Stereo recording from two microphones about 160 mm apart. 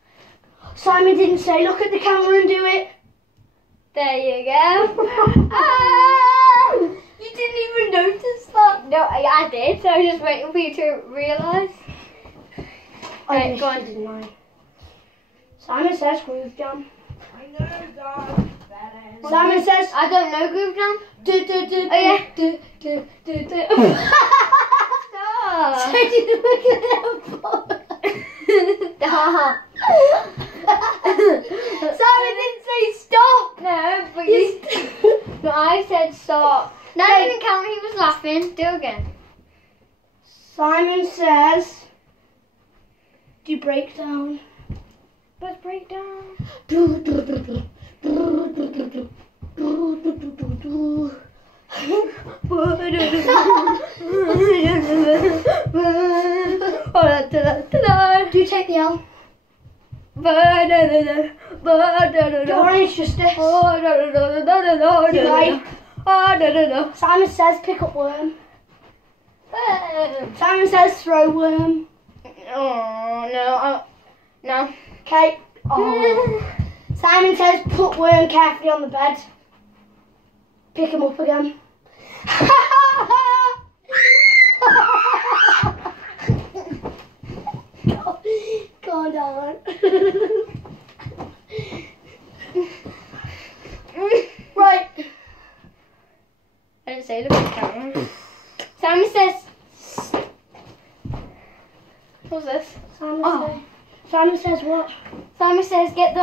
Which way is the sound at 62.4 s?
65° right (ahead or behind).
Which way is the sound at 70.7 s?
Centre (ahead or behind).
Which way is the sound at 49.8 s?
15° right (ahead or behind).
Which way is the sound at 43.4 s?
60° right (ahead or behind).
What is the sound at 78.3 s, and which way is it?
A child's voice, 15° right (ahead or behind).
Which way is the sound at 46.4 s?
25° right (ahead or behind).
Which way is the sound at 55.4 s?
Centre (ahead or behind).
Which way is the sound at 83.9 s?
60° right (ahead or behind).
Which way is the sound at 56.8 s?
Centre (ahead or behind).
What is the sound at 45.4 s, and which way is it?
Female singing, centre (ahead or behind).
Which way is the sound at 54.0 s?
Centre (ahead or behind).